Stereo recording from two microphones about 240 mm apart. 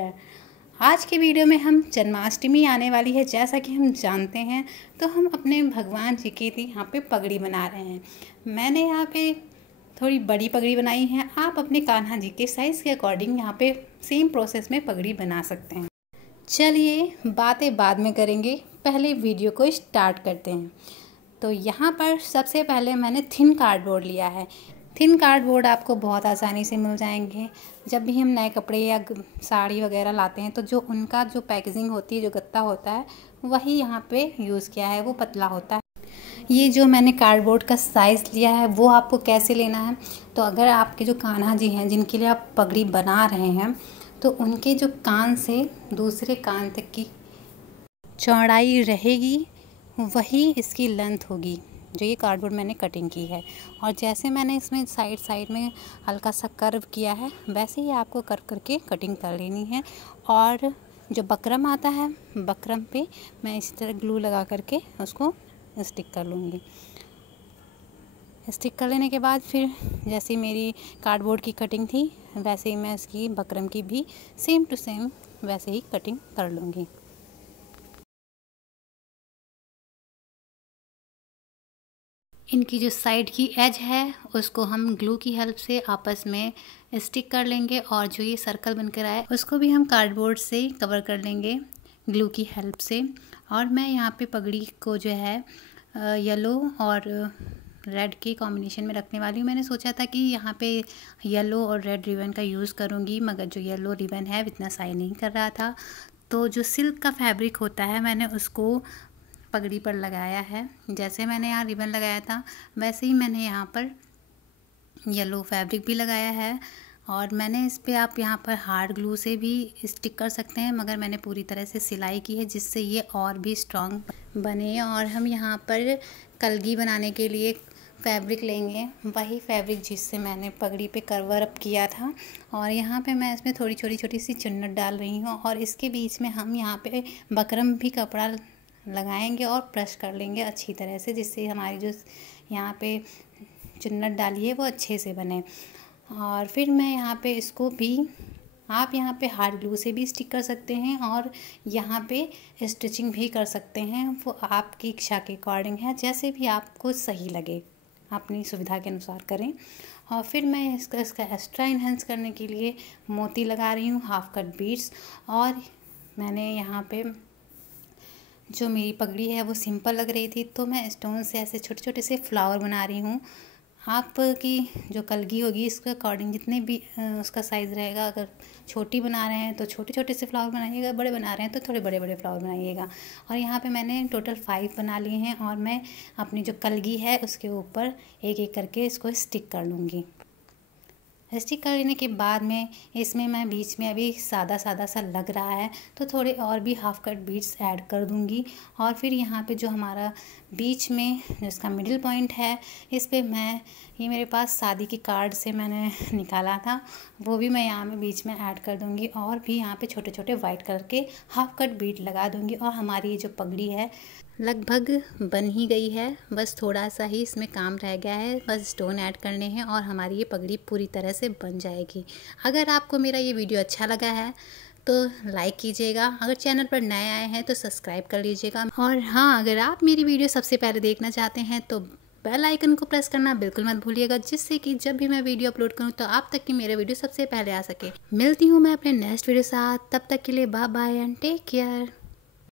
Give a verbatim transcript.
आज के वीडियो में हम जन्माष्टमी आने वाली है, जैसा कि हम जानते हैं, तो हम अपने भगवान जी की यहाँ पे पगड़ी बना रहे हैं। मैंने यहाँ पे थोड़ी बड़ी पगड़ी बनाई है। आप अपने कान्हा जी के साइज़ के अकॉर्डिंग यहाँ पे सेम प्रोसेस में पगड़ी बना सकते हैं। चलिए बातें बाद में करेंगे, पहले वीडियो को स्टार्ट करते हैं। तो यहाँ पर सबसे पहले मैंने थिन कार्डबोर्ड लिया है। थिन कार्डबोर्ड आपको बहुत आसानी से मिल जाएंगे। जब भी हम नए कपड़े या साड़ी वगैरह लाते हैं तो जो उनका जो पैकेजिंग होती है, जो गत्ता होता है, वही यहाँ पे यूज़ किया है, वो पतला होता है। ये जो मैंने कार्डबोर्ड का साइज़ लिया है वो आपको कैसे लेना है, तो अगर आपके जो कान्हा जी हैं जिनके लिए आप पगड़ी बना रहे हैं, तो उनके जो कान से दूसरे कान तक की चौड़ाई रहेगी वही इसकी लेंथ होगी, जो ये कार्डबोर्ड मैंने कटिंग की है। और जैसे मैंने इसमें साइड साइड में हल्का सा कर्व किया है, वैसे ही आपको कर्व करके कटिंग कर लेनी है। और जो बकरम आता है, बकरम पे मैं इसी तरह ग्लू लगा करके उसको स्टिक कर लूँगी। स्टिक कर लेने के बाद फिर जैसे मेरी कार्डबोर्ड की कटिंग थी, वैसे ही मैं इसकी बकरम की भी सेम टू सेम वैसे ही कटिंग कर लूँगी। इनकी जो साइड की एज है उसको हम ग्लू की हेल्प से आपस में स्टिक कर लेंगे, और जो ये सर्कल बनकर आया उसको भी हम कार्डबोर्ड से कवर कर लेंगे ग्लू की हेल्प से। और मैं यहाँ पे पगड़ी को जो है येलो और रेड के कॉम्बिनेशन में रखने वाली हूँ। मैंने सोचा था कि यहाँ पे येलो और रेड रिबन का यूज़ करूँगी, मगर जो येलो रिबन है इतना साइन नहीं कर रहा था, तो जो सिल्क का फैब्रिक होता है मैंने उसको पगड़ी पर लगाया है। जैसे मैंने यहाँ रिबन लगाया था वैसे ही मैंने यहाँ पर येलो फैब्रिक भी लगाया है। और मैंने इस पे आप यहाँ पर हार्ड ग्लू से भी स्टिक कर सकते हैं, मगर मैंने पूरी तरह से सिलाई की है जिससे ये और भी स्ट्रॉन्ग बने। और हम यहाँ पर कलगी बनाने के लिए फैब्रिक लेंगे, वही फैब्रिक जिससे मैंने पगड़ी पे कवर अप किया था। और यहाँ पे मैं इसमें थोड़ी छोटी छोटी सी चुन्नट डाल रही हूँ, और इसके बीच में हम यहाँ पे बकरम भी कपड़ा लगाएंगे और प्रेस कर लेंगे अच्छी तरह से, जिससे हमारी जो यहाँ पे चुन्नट डाली है वो अच्छे से बने। और फिर मैं यहाँ पे इसको भी, आप यहाँ पे हार्ड ग्लू से भी स्टिक कर सकते हैं और यहाँ पे स्टिचिंग भी कर सकते हैं, वो आपकी इच्छा के अकॉर्डिंग है, जैसे भी आपको सही लगे अपनी सुविधा के अनुसार करें। और फिर मैं इसका इसका एक्स्ट्रा इन्हेंस करने के लिए मोती लगा रही हूँ, हाफ कट बीड्स। और मैंने यहाँ पे जो मेरी पगड़ी है वो सिंपल लग रही थी, तो मैं स्टोन से ऐसे छोटे छोटे से फ्लावर बना रही हूँ। आपकी जो कलगी होगी इसके अकॉर्डिंग जितने भी उसका साइज़ रहेगा, अगर छोटी बना रहे हैं तो छोटे छोटे से फ्लावर बनाइएगा, बड़े बना रहे हैं तो थोड़े बड़े बड़े फ्लावर बनाइएगा। और यहाँ पे मैंने टोटल फाइव बना लिए हैं, और मैं अपनी जो कलगी है उसके ऊपर एक एक करके इसको स्टिक कर लूँगी। स्टिक कर लेने के बाद में इसमें मैं बीच में अभी सादा सादा सा लग रहा है तो थोड़े और भी हाफ कट बीड्स ऐड कर दूंगी। और फिर यहाँ पे जो हमारा बीच में जिसका मिडिल पॉइंट है, इस पे मैं, ये मेरे पास शादी के कार्ड से मैंने निकाला था, वो भी मैं यहाँ में बीच में ऐड कर दूंगी। और भी यहाँ पे छोटे छोटे वाइट कलर के हाफ कट बीड लगा दूंगी। और हमारी जो पगड़ी है लगभग बन ही गई है, बस थोड़ा सा ही इसमें काम रह गया है, बस स्टोन ऐड करने हैं और हमारी ये पगड़ी पूरी तरह से बन जाएगी। अगर आपको मेरा ये वीडियो अच्छा लगा है तो लाइक कीजिएगा, अगर चैनल पर नए आए हैं तो सब्सक्राइब कर लीजिएगा। और हाँ, अगर आप मेरी वीडियो सबसे पहले देखना चाहते हैं तो बेल आइकन को प्रेस करना बिल्कुल मत भूलिएगा, जिससे कि जब भी मैं वीडियो अपलोड करूँ तो आप तक कि मेरा वीडियो सबसे पहले आ सके। मिलती हूँ मैं अपने नेक्स्ट वीडियो साथ, तब तक के लिए bye bye and take care.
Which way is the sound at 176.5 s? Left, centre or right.
Left.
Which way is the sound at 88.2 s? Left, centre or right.
Left.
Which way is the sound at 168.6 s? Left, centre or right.
Left.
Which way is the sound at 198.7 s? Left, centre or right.
Left.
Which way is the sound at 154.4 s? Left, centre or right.
Left.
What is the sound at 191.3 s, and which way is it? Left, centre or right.
A woman's voice, left.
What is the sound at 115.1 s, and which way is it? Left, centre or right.
A woman's voice, left.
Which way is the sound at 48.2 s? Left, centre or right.
Left.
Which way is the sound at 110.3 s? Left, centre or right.
Left.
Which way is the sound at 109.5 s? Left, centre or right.
Left.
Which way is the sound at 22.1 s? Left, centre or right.
Left.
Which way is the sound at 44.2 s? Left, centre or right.
Centre.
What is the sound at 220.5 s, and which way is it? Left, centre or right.
A woman's voice, left.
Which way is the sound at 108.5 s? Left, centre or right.
Left.